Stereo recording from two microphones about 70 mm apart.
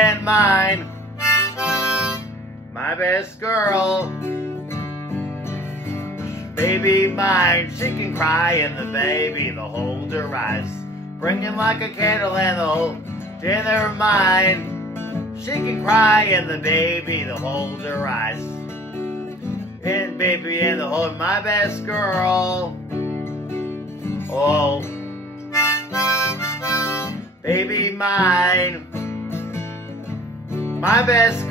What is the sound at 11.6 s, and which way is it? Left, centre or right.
Music, left.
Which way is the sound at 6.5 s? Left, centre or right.
Left.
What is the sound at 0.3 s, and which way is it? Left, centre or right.
Harmonica, left.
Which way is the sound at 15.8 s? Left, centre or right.
Left.